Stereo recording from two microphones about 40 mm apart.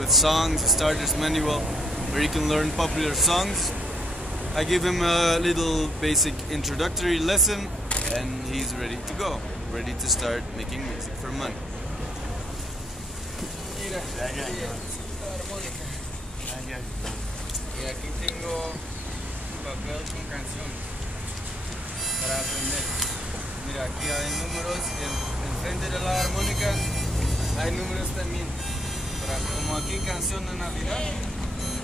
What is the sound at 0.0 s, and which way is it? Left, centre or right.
Speech, centre.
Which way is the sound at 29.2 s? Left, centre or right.
Centre.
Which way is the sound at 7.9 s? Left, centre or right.
Left.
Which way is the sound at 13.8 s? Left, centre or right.
Centre.